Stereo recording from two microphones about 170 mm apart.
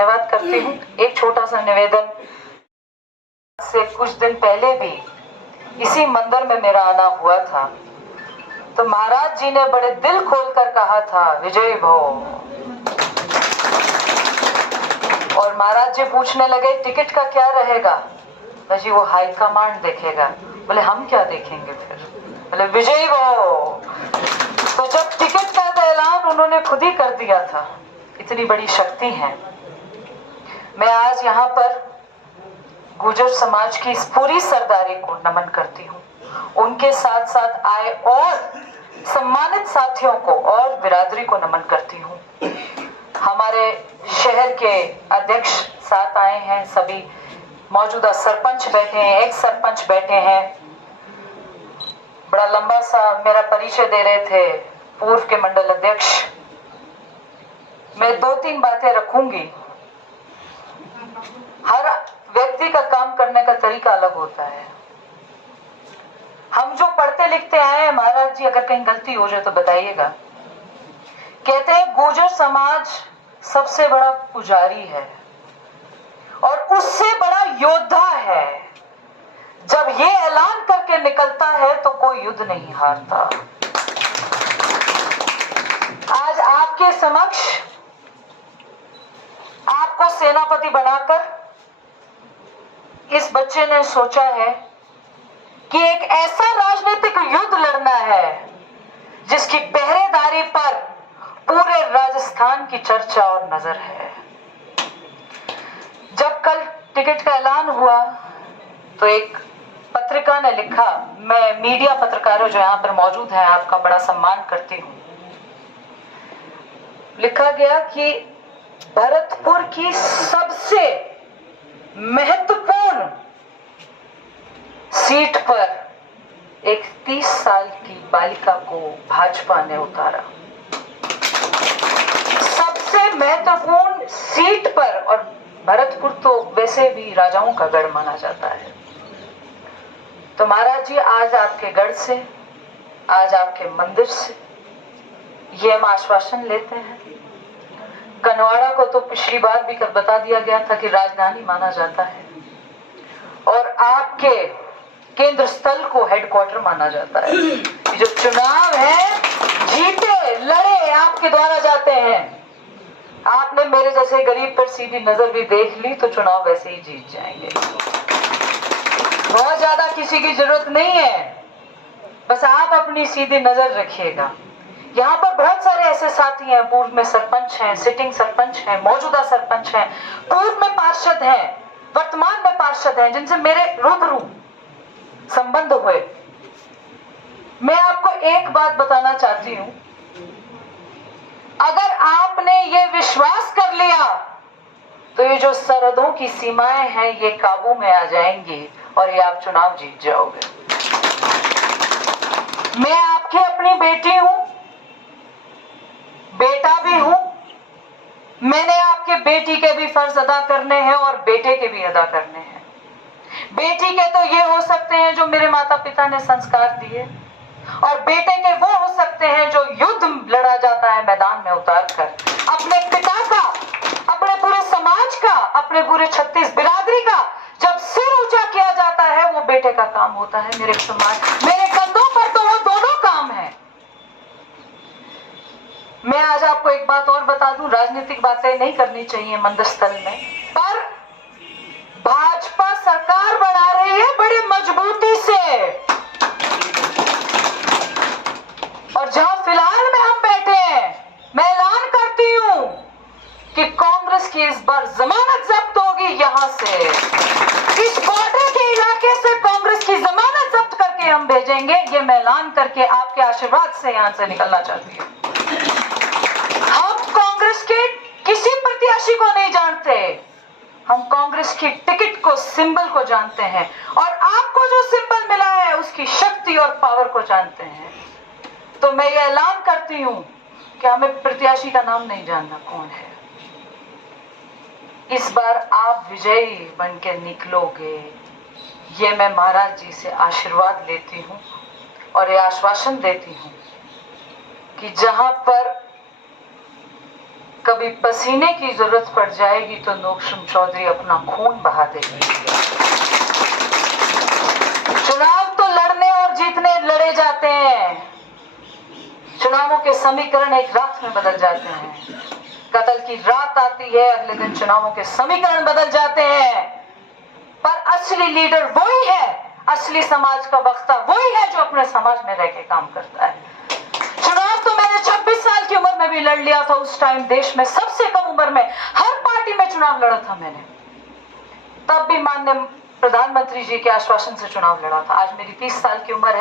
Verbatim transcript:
धन्यवाद करती हूँ। एक छोटा सा निवेदन, से कुछ दिन पहले भी इसी मंदिर में मेरा आना हुआ था, तो महाराज जी ने बड़े दिल खोलकर कहा था विजय भव, और महाराज जी पूछने लगे टिकट का क्या रहेगा? जी वो हाई कमांड देखेगा। बोले हम क्या देखेंगे फिर? बोले विजय भव। तो जब टिकट का ऐलान उन्होंने खुद ही कर दिया था, इतनी बड़ी शक्ति है। मैं आज यहाँ पर गुर्जर समाज की इस पूरी सरदारी को नमन करती हूँ। उनके साथ साथ आए और सम्मानित साथियों को और बिरादरी को नमन करती हूँ। हमारे शहर के अध्यक्ष साथ आए हैं, सभी मौजूदा सरपंच बैठे हैं, एक्स सरपंच बैठे हैं। बड़ा लंबा सा मेरा परिचय दे रहे थे पूर्व के मंडल अध्यक्ष। मैं दो तीन बातें रखूंगी। हर व्यक्ति का काम करने का तरीका अलग होता है। हम जो पढ़ते लिखते आए हैं, महाराज जी अगर कहीं गलती हो जाए तो बताइएगा। कहते हैं गुर्जर समाज सबसे बड़ा पुजारी है और उससे बड़ा योद्धा है। जब ये ऐलान करके निकलता है तो कोई युद्ध नहीं हारता। आज आपके समक्ष आपको सेनापति बनाकर इस बच्चे ने सोचा है कि एक ऐसा राजनीतिक युद्ध लड़ना है जिसकी पहरेदारी पर पूरे राजस्थान की चर्चा और नजर है। जब कल टिकट का ऐलान हुआ तो एक पत्रिका ने लिखा, मैं मीडिया पत्रकारों जो यहाँ पर मौजूद हैं आपका बड़ा सम्मान करती हूँ, लिखा गया कि भरतपुर की सबसे महत्वपूर्ण सीट पर एक तीस साल की बालिका को भाजपा ने उतारा। सबसे महत्वपूर्ण सीट पर, और भरतपुर तो वैसे भी राजाओं का गढ़ माना जाता है। तो महाराज जी आज आपके गढ़ से, आज आपके मंदिर से ये हम आश्वासन लेते हैं। कनवाड़ा को तो पिछली बार भी बता दिया गया था कि राजधानी माना जाता है और आपके केंद्र स्थल को हेडक्वार्टर माना जाता है। जो चुनाव है जीते लड़े आपके द्वारा जाते हैं। आपने मेरे जैसे गरीब पर सीधी नजर भी देख ली तो चुनाव वैसे ही जीत जाएंगे। बहुत ज्यादा किसी की जरूरत नहीं है, बस आप अपनी सीधी नजर रखिएगा। यहाँ पर बहुत सारे ऐसे साथी हैं, पूर्व में सरपंच हैं, सिटिंग सरपंच हैं, मौजूदा सरपंच हैं, पूर्व में पार्षद हैं, वर्तमान में पार्षद हैं, जिनसे मेरे रूबरू संबंध हुए। मैं आपको एक बात बताना चाहती हूं, अगर आपने ये विश्वास कर लिया तो ये जो सरहदों की सीमाएं हैं ये काबू में आ जाएंगी और ये आप चुनाव जीत जाओगे। मैं आपकी अपनी बेटी हूं, बेटा भी हूं, मैंने आपके बेटी के भी फर्ज अदा करने हैं और बेटे के भी अदा करने हैं। बेटी के तो ये हो सकते हैं जो मेरे माता पिता ने संस्कार दिए, और बेटे के वो हो सकते हैं जो युद्ध लड़ा जाता है मैदान में उतार कर, अपने पिता का, अपने पूरे समाज का, अपने पूरे छत्तीस बिरादरी का जब सिर ऊंचा किया जाता है वो बेटे का काम होता है। मेरे समाज, मेरे कंधों पर तो वो दोनों काम है। मैं आज आपको एक बात और बता दूं, राजनीतिक बातें नहीं करनी चाहिए मंदस्थल में, पर भाजपा सरकार बना रही है बड़ी मजबूती से, और जहां फिलहाल में हम बैठे हैं, मैं ऐलान करती हूं कि कांग्रेस की इस बार जमानत जब्त होगी। यहां से इस बॉर्डर के इलाके से कांग्रेस की जमानत जब्त करके हम भेजेंगे। ये मैं ऐलान करके आपके आशीर्वाद से यहां से निकलना चाहती हूं। हम कांग्रेस के किसी प्रत्याशी को नहीं जानते, हम कांग्रेस की टिकट को, सिंबल को जानते हैं, और आपको जो सिंबल मिला है उसकी शक्ति और पावर को जानते हैं। तो मैं ये ऐलान करती हूं कि हमें प्रत्याशी का नाम नहीं जानना कौन है, इस बार आप विजयी बनकर निकलोगे, ये मैं महाराज जी से आशीर्वाद लेती हूं और ये आश्वासन देती हूं कि जहां पर कभी पसीने की जरूरत पड़ जाएगी तो नोकशम चौधरी अपना खून बहा देगी। चुनाव तो लड़ने और जीतने लड़े जाते हैं, चुनावों के समीकरण एक रात में बदल जाते हैं। कत्ल की रात आती है, अगले दिन चुनावों के समीकरण बदल जाते हैं, पर असली लीडर वही है, असली समाज का वक्ता वही है जो अपने समाज में रह के काम करता है। चुनाव तो मैंने छब्बीस साल की उम्र में भी लड़ लिया था, उस टाइम देश में सबसे कम उम्र में हर पार्टी में चुनाव लड़ा था मैंने, तब भी माननीय प्रधानमंत्री जी के आश्वासन से चुनाव लड़ा था। आज मेरी तीस साल की उम्र है।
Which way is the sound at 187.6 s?
30° left (ahead or behind).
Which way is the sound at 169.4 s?
25° left (ahead or behind).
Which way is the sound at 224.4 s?
25° left (ahead or behind).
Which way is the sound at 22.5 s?
30° left (ahead or behind).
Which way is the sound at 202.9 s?
25° left (ahead or behind).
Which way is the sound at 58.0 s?
35° left (ahead or behind).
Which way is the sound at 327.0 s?
25° left (ahead or behind).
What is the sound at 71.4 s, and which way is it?
A woman's voice, 35° left (ahead or behind).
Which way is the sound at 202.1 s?
30° right (ahead or behind).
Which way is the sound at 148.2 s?
25° left (ahead or behind).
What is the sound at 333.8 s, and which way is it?
A woman's voice, 25° left (ahead or behind).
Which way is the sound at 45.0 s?
30° left (ahead or behind).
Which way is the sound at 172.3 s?
30° left (ahead or behind).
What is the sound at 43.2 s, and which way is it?
A woman's voice, 30° left (ahead or behind).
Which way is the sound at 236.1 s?
25° left (ahead or behind).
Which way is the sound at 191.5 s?
25° left (ahead or behind).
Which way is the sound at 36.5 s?
30° left (ahead or behind).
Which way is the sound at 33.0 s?
30° left (ahead or behind).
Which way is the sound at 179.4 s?
25° left (ahead or behind).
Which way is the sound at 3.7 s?
30° left (ahead or behind).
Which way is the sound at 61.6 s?
35° left (ahead or behind).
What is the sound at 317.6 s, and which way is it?
A woman's voice, 25° left (ahead or behind).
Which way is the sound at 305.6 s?
25° left (ahead or behind).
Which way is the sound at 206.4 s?
25° left (ahead or behind).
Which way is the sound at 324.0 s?
35° right (ahead or behind).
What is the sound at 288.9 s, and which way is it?
Speech, 25° left (ahead or behind).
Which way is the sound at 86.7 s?
35° left (ahead or behind).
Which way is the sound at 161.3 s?
25° left (ahead or behind).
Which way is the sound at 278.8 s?
25° left (ahead or behind).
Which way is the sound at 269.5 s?
25° left (ahead or behind).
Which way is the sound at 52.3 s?
30° left (ahead or behind).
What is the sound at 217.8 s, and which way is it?
A woman's voice, 25° left (ahead or behind).